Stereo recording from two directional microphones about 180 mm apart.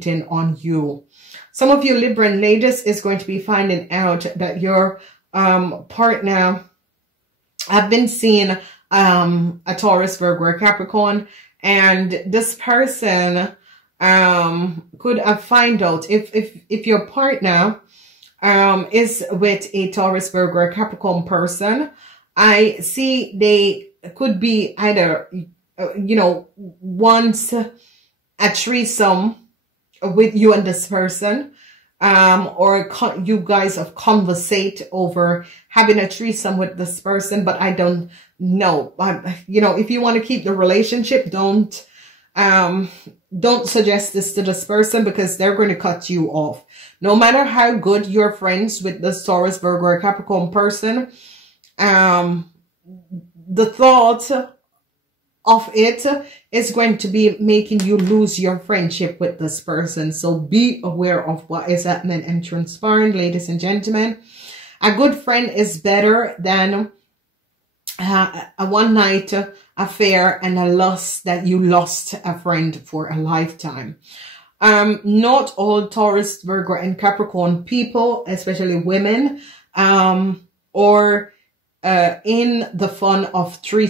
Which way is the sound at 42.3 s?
35° right (ahead or behind).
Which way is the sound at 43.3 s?
35° right (ahead or behind).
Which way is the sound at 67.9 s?
30° right (ahead or behind).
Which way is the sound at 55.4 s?
35° right (ahead or behind).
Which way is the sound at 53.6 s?
30° right (ahead or behind).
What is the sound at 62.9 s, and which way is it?
Speech, 30° right (ahead or behind).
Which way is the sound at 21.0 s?
40° right (ahead or behind).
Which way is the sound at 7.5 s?
35° right (ahead or behind).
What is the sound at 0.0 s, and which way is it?
Speech, 40° right (ahead or behind).